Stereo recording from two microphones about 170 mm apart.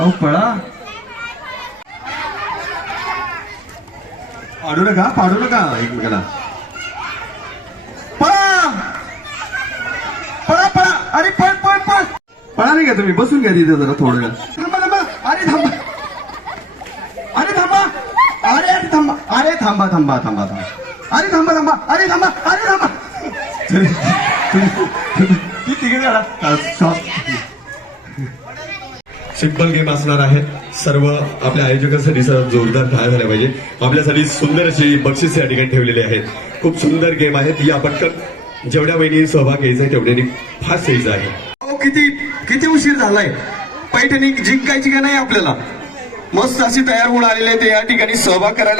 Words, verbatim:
पळा पाडू नका पाडू नका एकमेकाला पळा पळा पळा अरे पळ पळ पळ पळा नाही का तुम्ही बसून घ्या तिथे जरा थोडं थांबा थांबा अरे थांबा अरे थांबा अरे अरे थांबा अरे थांबा थांबा थांबा थांबा अरे थांबा थांबा अरे थांबा अरे थांबा ती तिकडे सिंपल गेम असणार आहे. सर्व आपल्या आयोजकांसाठी सर जोरदार टाळ्या झाल्या पाहिजे. आपल्यासाठी सुंदर अशी बक्षीस या ठिकाणी ठेवलेली आहेत. खूप सुंदर गेम आहेत. या पटकन जेवढ्या वहिनी सहभाग घ्यायचा आहे तेवढ्यानी फास्ट यायचं आहे. हो किती किती उशीर झालाय. पैठणी जिंकायची का नाही आपल्याला. मस्त अशी तयार होऊन आलेले ते या ठिकाणी सहभाग करायला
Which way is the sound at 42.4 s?
90° left.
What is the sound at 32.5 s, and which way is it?
A man's voice, 40° left (ahead or behind).